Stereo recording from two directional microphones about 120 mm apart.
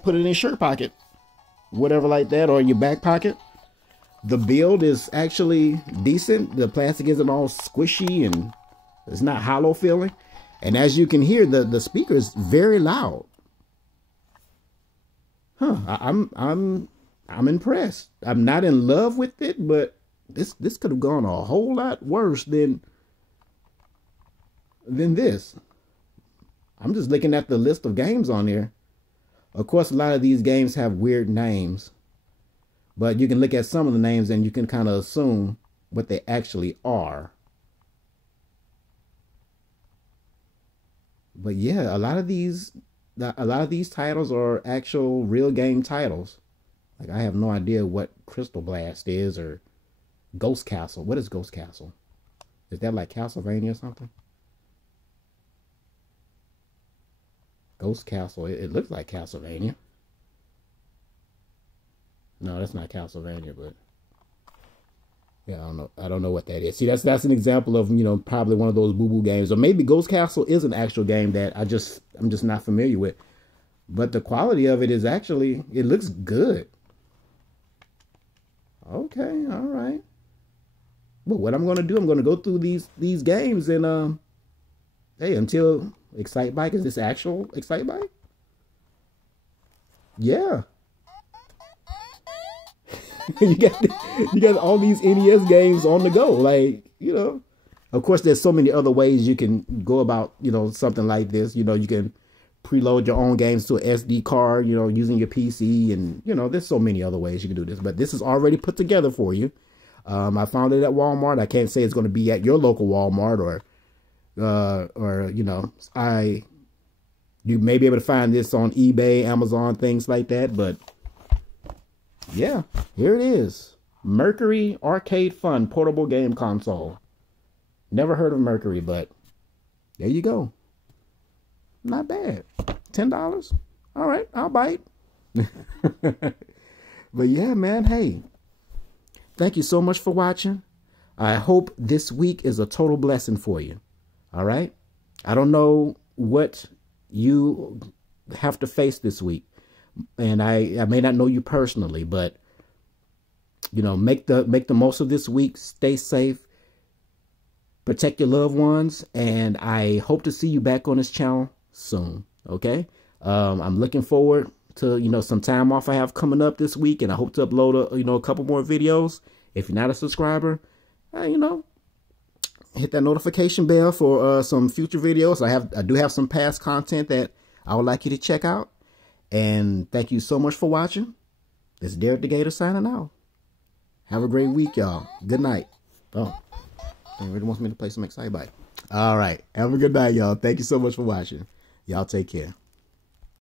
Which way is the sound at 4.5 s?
20° left (ahead or behind).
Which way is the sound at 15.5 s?
25° left (ahead or behind).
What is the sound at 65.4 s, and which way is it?
Speech, 40° left (ahead or behind).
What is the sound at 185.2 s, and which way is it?
Speech, 35° left (ahead or behind).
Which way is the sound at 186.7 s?
40° left (ahead or behind).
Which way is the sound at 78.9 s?
30° left (ahead or behind).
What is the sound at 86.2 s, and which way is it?
Speech, 30° left (ahead or behind).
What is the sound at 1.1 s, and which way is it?
Music, 65° left (ahead or behind).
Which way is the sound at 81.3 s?
25° left (ahead or behind).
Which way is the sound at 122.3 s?
35° left (ahead or behind).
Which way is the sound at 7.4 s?
20° left (ahead or behind).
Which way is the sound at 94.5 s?
55° left (ahead or behind).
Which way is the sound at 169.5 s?
20° left (ahead or behind).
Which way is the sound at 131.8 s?
35° left (ahead or behind).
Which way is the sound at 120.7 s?
45° left (ahead or behind).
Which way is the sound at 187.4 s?
30° left (ahead or behind).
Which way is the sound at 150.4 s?
30° left (ahead or behind).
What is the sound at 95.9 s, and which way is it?
Speech, 55° left (ahead or behind).